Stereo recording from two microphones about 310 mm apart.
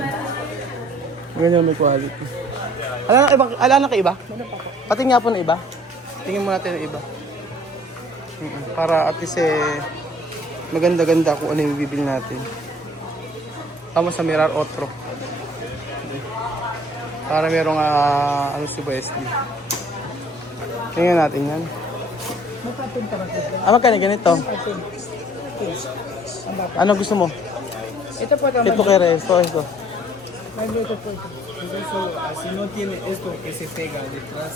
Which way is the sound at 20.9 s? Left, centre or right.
Centre.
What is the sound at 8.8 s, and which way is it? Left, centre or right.
Speech, centre.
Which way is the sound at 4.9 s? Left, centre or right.
Centre.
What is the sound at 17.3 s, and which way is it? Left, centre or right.
A man's voice, centre.